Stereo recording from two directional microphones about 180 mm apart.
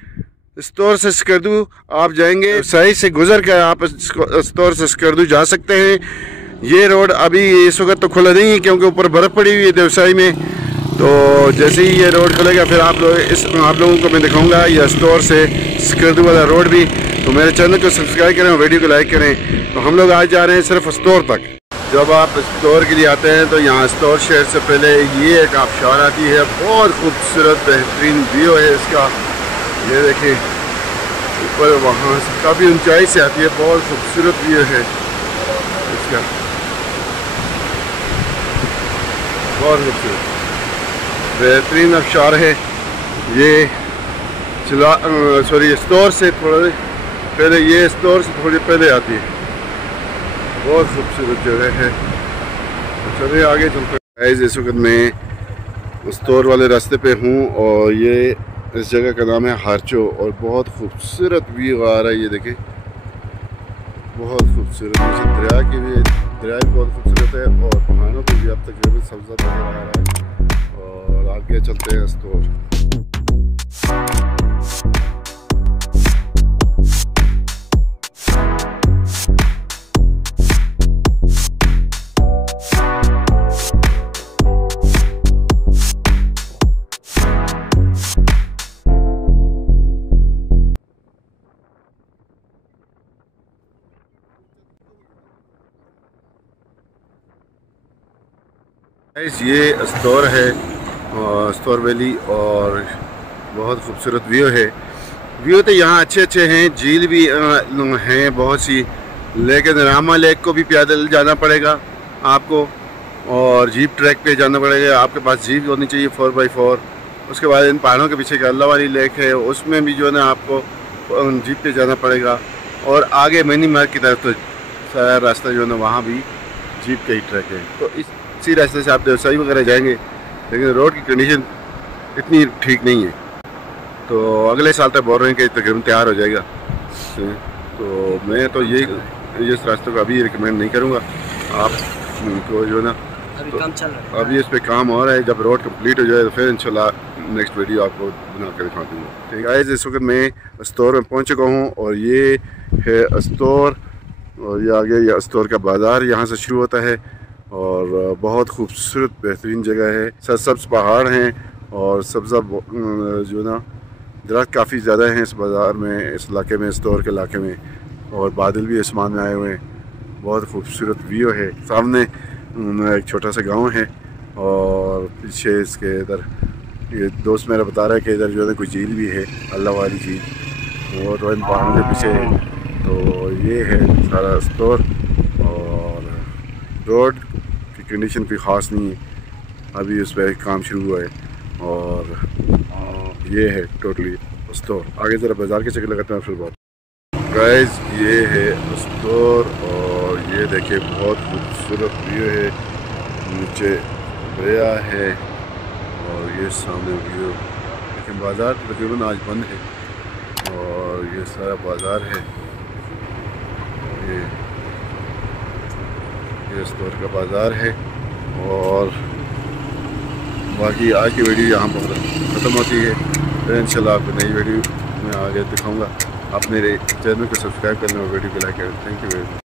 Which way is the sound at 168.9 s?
15° right (ahead or behind).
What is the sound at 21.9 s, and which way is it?
Speech, 10° right (ahead or behind).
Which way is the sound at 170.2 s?
15° right (ahead or behind).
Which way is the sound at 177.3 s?
5° right (ahead or behind).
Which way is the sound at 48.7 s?
5° right (ahead or behind).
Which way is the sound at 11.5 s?
Centre (ahead or behind).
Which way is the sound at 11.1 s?
10° right (ahead or behind).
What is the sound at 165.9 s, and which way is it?
Speech, centre (ahead or behind).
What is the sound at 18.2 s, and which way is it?
A man's voice, 5° left (ahead or behind).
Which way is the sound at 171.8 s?
5° right (ahead or behind).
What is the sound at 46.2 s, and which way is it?
Speech, centre (ahead or behind).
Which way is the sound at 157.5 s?
15° right (ahead or behind).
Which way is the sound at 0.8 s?
5° left (ahead or behind).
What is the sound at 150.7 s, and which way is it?
Speech, 15° right (ahead or behind).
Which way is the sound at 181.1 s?
10° right (ahead or behind).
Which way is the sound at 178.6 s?
5° right (ahead or behind).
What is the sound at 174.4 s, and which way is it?
Speech, 15° right (ahead or behind).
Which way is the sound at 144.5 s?
10° right (ahead or behind).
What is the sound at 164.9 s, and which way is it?
Speech, centre (ahead or behind).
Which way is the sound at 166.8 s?
20° right (ahead or behind).